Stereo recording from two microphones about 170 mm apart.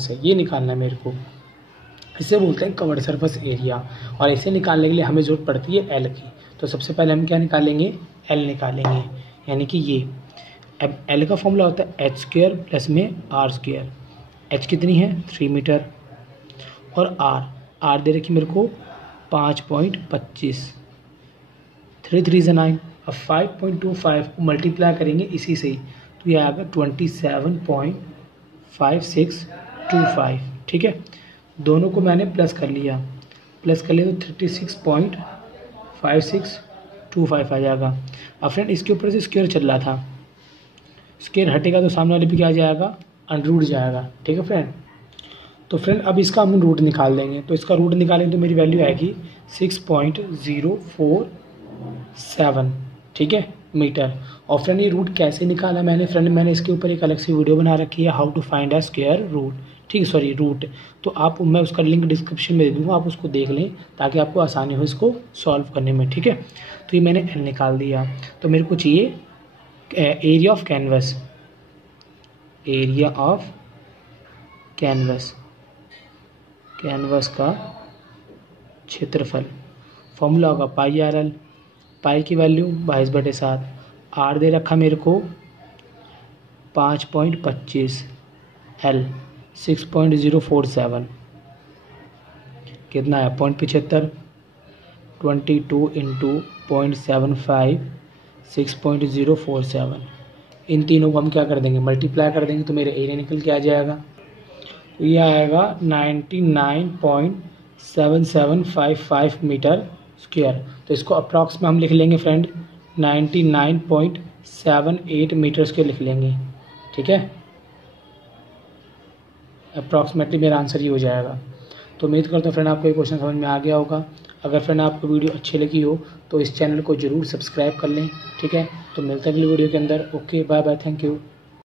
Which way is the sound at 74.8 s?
55° right (ahead or behind).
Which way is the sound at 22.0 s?
50° right (ahead or behind).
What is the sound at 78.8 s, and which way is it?
Speech, 60° right (ahead or behind).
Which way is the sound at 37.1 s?
55° right (ahead or behind).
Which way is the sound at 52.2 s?
40° right (ahead or behind).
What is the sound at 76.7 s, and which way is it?
Speech, 55° right (ahead or behind).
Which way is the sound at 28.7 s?
50° right (ahead or behind).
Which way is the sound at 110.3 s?
35° right (ahead or behind).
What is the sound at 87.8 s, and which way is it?
A man's voice, 50° right (ahead or behind).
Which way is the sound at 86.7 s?
50° right (ahead or behind).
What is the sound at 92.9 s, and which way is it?
Speech, 45° right (ahead or behind).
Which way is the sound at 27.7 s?
70° right (ahead or behind).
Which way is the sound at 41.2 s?
50° right (ahead or behind).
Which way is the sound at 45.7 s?
35° right (ahead or behind).